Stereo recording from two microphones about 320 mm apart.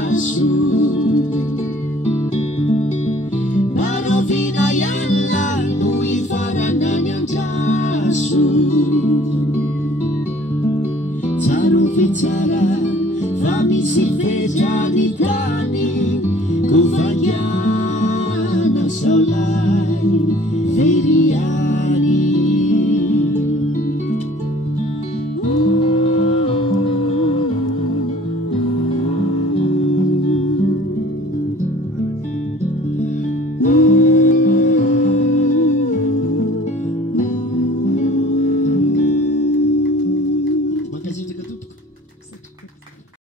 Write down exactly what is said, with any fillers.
Narovina ianla no ifaranany andraso Tsaro fitsara fa misy fetrany tany Kuvagiana saulay veriani Makasih juga tuh.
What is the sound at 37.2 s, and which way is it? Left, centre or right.
Music, left.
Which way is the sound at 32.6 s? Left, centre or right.
Left.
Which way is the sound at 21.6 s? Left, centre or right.
Left.